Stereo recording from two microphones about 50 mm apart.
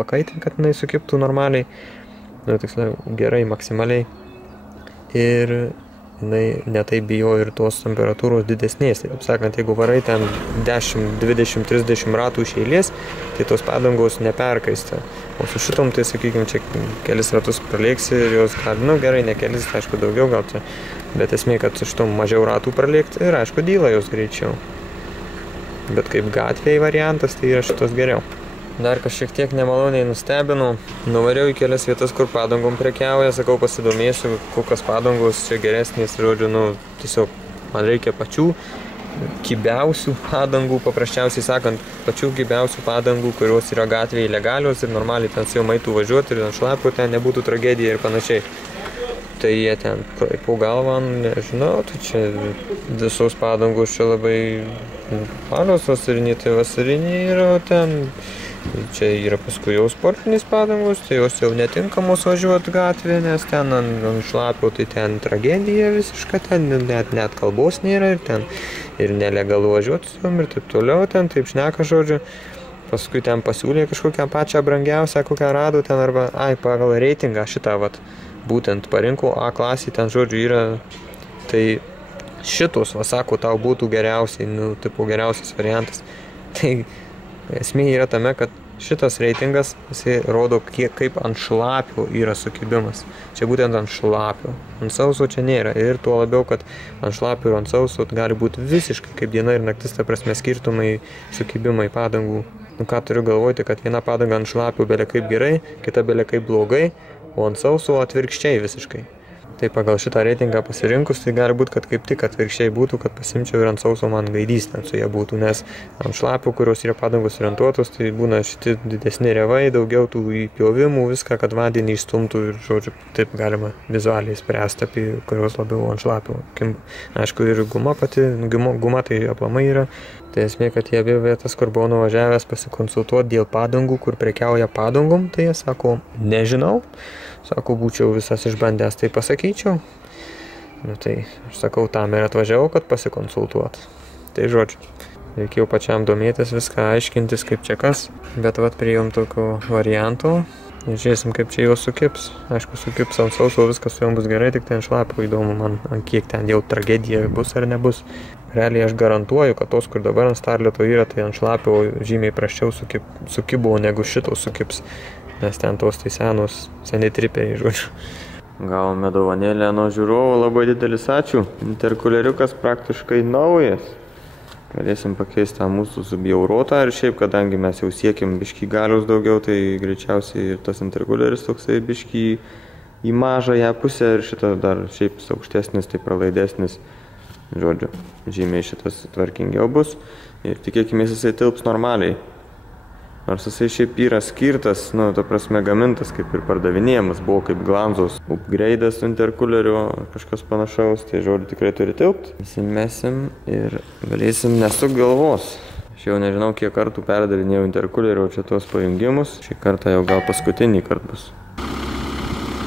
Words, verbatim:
pakaitinti, kad jinai sukiptų normaliai, nu, tiksliau, gerai, maksimaliai. Ir jinai netai bijo ir tos temperatūros didesnės. Taip sakant, jeigu varai ten dešimt, dvidešimt, trisdešimt ratų iš eilės, tai tos padangos neperkaista. O su šitom, tai sakykime, čia kelis ratus pralėksi ir jos gali, nu gerai, ne kelis, aišku, daugiau gal čia, bet esmė, kad su šitom mažiau ratų pralėkti ir, aišku, dyla jos greičiau. Bet kaip gatvėje variantas, tai yra šitos geriau. Dar kas šiek tiek nemaloniai nustebino, nuvariau į kelias vietas, kur padangom prekiauja, sakau, pasidomėsiu, kokios padangos čia geresnės, žodžiu, nu, tiesiog man reikia pačių kibiausių padangų, paprasčiausiai sakant, pačių kibiausių padangų, kurios yra gatvėje legalios ir normaliai ten su jom eitų važiuoti ir ant šlapio ten nebūtų tragedija ir panašiai. Tai jie ten po galvą, nežinau, tai čia visos padangos čia labai panos vasariniai, tai vasariniai yra ten, čia yra paskui jau sportinės padangos, tai jos jau netinkamos važiuoti gatvė, nes ten ant, ant šlapio, tai ten tragedija visiška, ten net, net kalbos nėra ir ten ir nelegalu važiuoti su jom ir taip toliau, ten taip šneka žodžiu. Paskui ten pasiūlė kažkokią pačią brangiausią, kokią rado ten arba, ai, pagal reitingą šitą, vat, būtent parinko A klasį, ten žodžiu yra, tai šitos, va, sako, tau būtų geriausiai, nu, tipo geriausias variantas. Tai esmė yra tame, kad šitas reitingas, jisai rodo, kiek, kaip ant šlapio yra sukibimas. Čia būtent ant šlapio. Ant sauso čia nėra. Ir tuo labiau, kad ant šlapio ir ant sauso gali būti visiškai kaip diena ir naktis, ta prasme, skirtumai, sukibimai padangų. Nu, ką turiu galvoti, kad viena padanga ant šlapio belia kaip gerai, kita belia kaip blogai, o ant sauso atvirkščiai visiškai. Tai pagal šitą reitingą pasirinkus, tai gali būti, kad kaip tik atvirkščiai būtų, kad pasimčiau ir ant sauso man gaidys ten su jie būtų, nes ant šlapių, kurios yra padangos orientuotos, tai būna šitie didesni revai, daugiau tų įpjovimų, viską, kad vandenį išstumtų ir, žodžiu, taip galima vizualiai spręsti apie kurios labiau ant šlapių. Aišku, ir guma pati, guma, guma tai aplamai yra. Tai esmė, kad jie abi vietas, kur buvau nuvažiavęs pasikonsultuoti dėl padangų, kur prekiauja padangom, tai jie sako, nežinau. Sako, būčiau visas išbandęs, tai pasakyčiau. Nu tai, aš sakau, tam ir atvažiavau, kad pasikonsultuot. Tai žodžiu, reikėjo pačiam domėtis, viską aiškintis, kaip čia kas. Bet vat priėjom tokio varianto. Žiūrėsim, kaip čia jos sukips. Aišku, sukips ant sauso, viskas su jom bus gerai, tik ten šlapio įdomu man, ant kiek ten jau tragedija bus ar nebus. Realiai aš garantuoju, kad tos, kur dabar ant Starleto yra, tai ant šlapio žymiai prasčiau sukip, sukibo, negu šitos sukips. Nes ten tos tai senos, seniai triperiai, žodžiu. Gavome dovanėlę nuo žiūrovų, labai didelis ačiū. Interkulieriukas praktiškai naujas. Galėsim pakeisti tą mūsų subjaurotą ir šiaip, kadangi mes jau siekim biškį galios daugiau, tai greičiausiai ir tas interkulieris toksai biškį į mažąją pusę ir šitą dar šiaip aukštesnis, tai pralaidesnis. Žodžiu, žymiai šitas tvarkingiau bus ir tikėkime jisai tilps normaliai. Nors jisai šiaip yra skirtas, nu, ta prasme gamintas kaip ir pardavinėjimas, buvo kaip Glanzos upgrade'as interkulerio, kažkas panašaus, tai žodžiu tikrai turi tilpt. Įsimesim ir galėsim nesuk galvos. Aš jau nežinau, kiek kartų perdarinėjau interkulerio čia tuos pajungimus. Šį kartą jau gal paskutinį kartą bus.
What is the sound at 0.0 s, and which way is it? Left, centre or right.
Speech, centre.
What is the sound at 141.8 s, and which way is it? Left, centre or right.
Speech, centre.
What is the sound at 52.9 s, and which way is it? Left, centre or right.
Speech, centre.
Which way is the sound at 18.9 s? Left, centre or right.
Centre.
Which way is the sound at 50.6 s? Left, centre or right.
Centre.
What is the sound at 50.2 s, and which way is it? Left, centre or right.
Speech, centre.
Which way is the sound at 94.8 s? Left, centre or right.
Centre.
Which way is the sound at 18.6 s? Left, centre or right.
Centre.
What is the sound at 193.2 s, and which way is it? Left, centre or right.
Speech, centre.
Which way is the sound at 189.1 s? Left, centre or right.
Centre.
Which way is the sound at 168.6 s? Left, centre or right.
Centre.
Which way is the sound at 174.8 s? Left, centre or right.
Centre.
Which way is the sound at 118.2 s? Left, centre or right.
Centre.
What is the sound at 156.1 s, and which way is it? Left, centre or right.
Speech, centre.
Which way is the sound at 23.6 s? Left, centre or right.
Centre.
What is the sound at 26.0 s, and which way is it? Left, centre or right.
Speech, centre.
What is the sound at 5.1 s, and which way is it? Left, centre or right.
Speech, centre.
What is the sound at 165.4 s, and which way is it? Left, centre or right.
Speech, centre.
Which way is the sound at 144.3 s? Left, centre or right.
Centre.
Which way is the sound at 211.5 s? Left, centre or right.
Centre.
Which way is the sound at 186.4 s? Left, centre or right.
Centre.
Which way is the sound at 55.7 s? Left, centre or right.
Centre.